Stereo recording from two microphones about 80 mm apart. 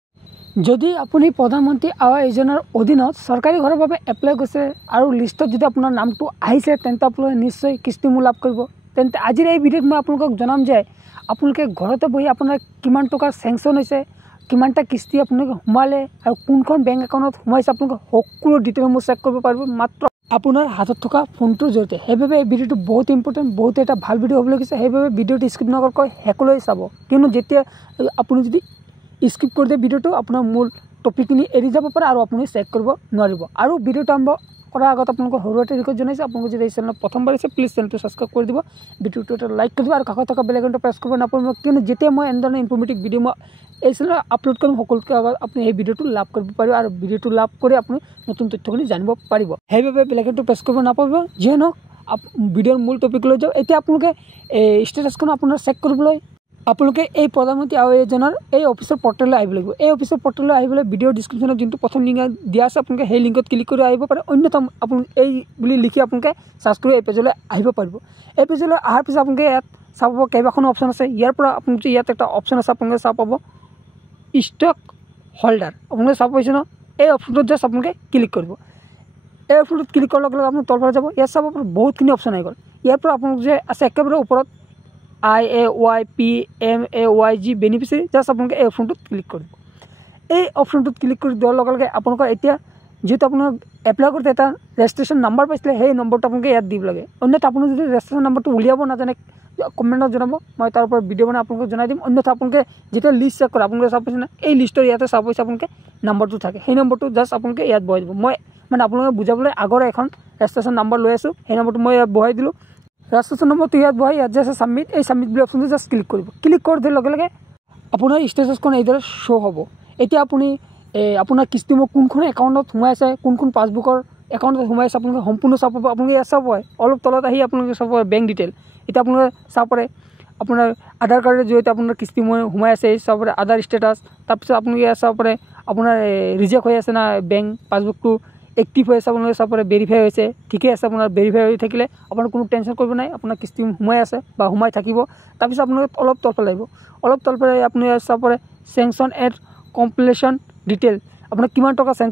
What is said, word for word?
যদি আপুনি প্ৰধানমন্ত্ৰী আৱাস যোজনাৰ অধীনত চৰকাৰী ঘৰৰ বাবে এপ্লাই কৰিছে আৰু লিষ্টত যদি আপোনাৰ নামটো আহিছে তেন্তে আপোনালোকে নিশ্চয় কিস্তিমূল লাভ কৰিব। তেন্তে আজিৰ এই ভিডিঅ'ত মই আপোনালোকক জনাম যে আপোনালোকে ঘৰতে বহি আপোনাৰ কিমান টকা চেংচন হৈছে, কিমানটা কিস্তি আপোনালোকে সোমালে আৰু কোনখন বেংক একাউণ্টত সোমাইছে আপোনালোকে সকলো ডিটেইল মই চেক কৰিব পাৰিব মাত্ৰ আপোনাৰ হাতত থকা ফোনটোৰ জৰিয়তে। সেইবাবে এই ভিডিঅ'টো বহুত ইম্পৰ্টেণ্ট, বহুত এটা ভাল ভিডিঅ' হ'বলৈ গৈছে। সেইবাবে ভিডিঅ'টো স্কিপ নকৰাকৈ শেষলৈ চাব, কিয়নো যেতিয়া আপুনি যদি স্কিপ কৰি দিয়ে ভিডিঅ'টো আপোনাৰ মূল টপিকখিনি এৰি যাব পাৰে আৰু আপুনি চেক কৰিব নোৱাৰিব। আৰু ভিডিঅ'টো আৰম্ভ কৰাৰ আগত আপোনালোকক সৰু এটা ৰিকুৱেষ্ট জনাইছোঁ, আপোনালোকে যদি এই চেনেলত প্ৰথমবাৰ আছে প্লিজ চেনেলটো ছাবস্ক্ৰাইব কৰি দিব, ভিডিঅ'টো এটা লাইক কৰি দিব আৰু কাষত থকা বেল আইকনটো প্ৰেছ কৰিব নাপাহৰিব, কিয়নো যেতিয়া মই এনেধৰণৰ ইনফৰ্মেটিভ ভিডিঅ' মই এই চেনেলত আপলোড কৰিম সকলোতকৈ আগত আপুনি সেই ভিডিঅ'টো লাভ কৰিব পাৰিব আৰু ভিডিঅ'টো লাভ কৰি আপুনি নতুন তথ্যখিনি জানিব পাৰিব। সেইবাবে বেল আইকনটো প্ৰেছ কৰিব নাপাহৰিব। যিয়ে নহওক ভিডিঅ'ৰ মূল টপিকলৈ যাওঁ। এতিয়া আপোনালোকে এই ষ্টেটাছখন আপোনাৰ চেক কৰিবলৈ আপোনালোকে এই প্ৰধানমন্ত্ৰী আৱাস যোজনাৰ এই অফিচৰ পৰ্টেললৈ আহিব লাগিব। এই অফিচৰ পৰ্টেললৈ আহিবলৈ ভিডিঅ'ৰ ডিছক্ৰিপশ্যনত যোনটো প্ৰথম লিংক দিয়া আছে আপোনালোকে সেই লিংকত ক্লিক কৰি আহিব পাৰে, অন্যথা আপুনি এই বুলি লিখি আপোনালোকে চাৰ্চ কৰি এই পেজলৈ আহিব পাৰিব। এই পেজলৈ অহাৰ পিছত আপোনালোকে ইয়াত চাব পাব কেইবাখনো অপশ্যন আছে। ইয়াৰ পৰা আপোনালোকে ইয়াত এটা অপশ্যন আছে, আপোনালোকে চাব পাব ষ্টক হোল্ডাৰ, আপোনালোকে চাব পাৰিছে ন, এই অপশ্যনটোত জাষ্ট আপোনালোকে ক্লিক কৰিব। এই অপশ্যনটোত ক্লিক কৰাৰ লগে লগে আপুনি তলৰ পৰা যাব, ইয়াত চাব পাৰে বহুতখিনি অপশ্যন আহি গ'ল। ইয়াৰ পৰা আপোনালোক যে আছে একেবাৰে ওপৰত I A Y P M A Y G beneficiary, just আপোনালোকে এই অপশ্যনটোত ক্লিক কৰিব। এই অপশ্যনটোত ক্লিক কৰি দিয়াৰ লগে লগে আপোনালোকৰ এতিয়া যিহেতু আপোনাক এপ্লাই কৰোঁতে এটা ৰেজিষ্ট্ৰেশ্যন নাম্বাৰ পাইছিলে, সেই নম্বৰটো আপোনালোকে ইয়াত দিব লাগে। অন্যথা আপুনি যদি ৰেজিষ্ট্ৰেশ্যন নাম্বাৰটো উলিয়াব নাজানে কমেণ্টত জনাব, মই তাৰ ওপৰত ভিডিঅ' বনাই আপোনালোকক জনাই দিম। অন্যথা আপোনালোকে যেতিয়া লিষ্ট চেক কৰে আপোনালোকে চাব পাৰিছে এই লিষ্টৰ ইয়াতে চাব পাৰিছে আপোনালোকে নাম্বাৰটো থাকে, সেই নম্বৰটো জাষ্ট আপোনালোকে ইয়াত বহাই দিব। মই মানে আপোনালোকে বুজাবলৈ আগৰ এখন ৰেজিষ্ট্ৰেশ্যন নাম্বাৰ লৈ আছোঁ, সেই নম্বৰটো মই ইয়াত বহাই দিলোঁ। ৰেজিষ্ট্ৰেশ্যন নম্বৰটো ইয়াত বহাই ইয়াত যে আছে ছাবমিট, এই ছাবমিট বুলি অপশ্যনটো জাষ্ট ক্লিক কৰিব। ক্লিক কৰি দিয়াৰ লগে লগে আপোনাৰ ষ্টেটাছখন এইদৰে শ্ব' হ'ব। এতিয়া আপুনি আপোনাৰ কিস্তিমূল কোনখন একাউণ্টত সোমাই আছে, কোনখন পাছবুকৰ একাউণ্টত সোমাই আছে আপোনালোকে সম্পূৰ্ণ চাব পাব। আপোনালোকে ইয়াত চাব পাৰে অলপ তলত আহি আপোনালোকে চাব পাৰে বেংক ডিটেইল। এতিয়া আপোনালোকে চাব পাৰে আপোনাৰ আধাৰ কাৰ্ডৰ জৰিয়তে আপোনাৰ কিস্তিমূল সোমাই আছে, এই চাব পাৰে আধাৰ ষ্টেটাছ। তাৰপিছত আপোনালোকে ইয়াত চাব পাৰে আপোনাৰ ৰিজেক্ট হৈ আছে না বেংক পাছবুকটো এক্টিভ হৈ আছে, আপোনালোকে চাব পাৰে ভেৰিফাই হৈছে, ঠিকে আছে। আপোনাৰ ভেৰিফাই হৈ থাকিলে আপোনাৰ কোনো টেনশ্যন কৰিব নাই, আপোনাৰ কিস্তি সোমাই আছে বা সোমাই থাকিব। তাৰপিছত আপোনালোকে অলপ তলফালে আহিব, অলপ তলফালে আপুনি চাব পাৰে চেংচন এট কমপ্লিশ্যন ডিটেইল, আপোনাৰ কিমান টকা চেংচন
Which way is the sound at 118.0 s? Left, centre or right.
Right.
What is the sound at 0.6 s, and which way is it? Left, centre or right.
Speech, right.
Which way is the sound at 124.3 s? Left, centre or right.
Right.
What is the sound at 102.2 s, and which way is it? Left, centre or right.
Speech, right.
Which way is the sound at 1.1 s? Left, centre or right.
Right.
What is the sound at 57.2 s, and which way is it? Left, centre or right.
Speech, right.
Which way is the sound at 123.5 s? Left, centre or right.
Right.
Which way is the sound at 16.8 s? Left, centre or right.
Right.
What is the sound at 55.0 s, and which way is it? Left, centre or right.
Speech, right.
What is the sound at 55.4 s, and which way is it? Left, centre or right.
Speech, right.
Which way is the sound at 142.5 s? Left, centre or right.
Right.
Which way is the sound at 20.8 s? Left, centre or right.
Right.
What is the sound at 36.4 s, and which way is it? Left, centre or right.
Speech, right.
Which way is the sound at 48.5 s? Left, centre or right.
Right.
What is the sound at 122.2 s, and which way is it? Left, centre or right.
Speech, right.